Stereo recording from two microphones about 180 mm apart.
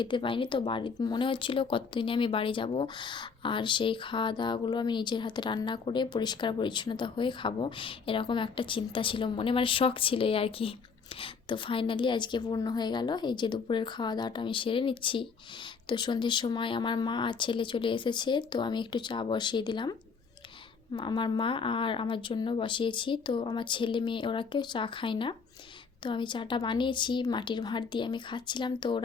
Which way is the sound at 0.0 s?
25° left (ahead or behind).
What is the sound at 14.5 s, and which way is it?
Speech, 30° left (ahead or behind).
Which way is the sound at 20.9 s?
25° left (ahead or behind).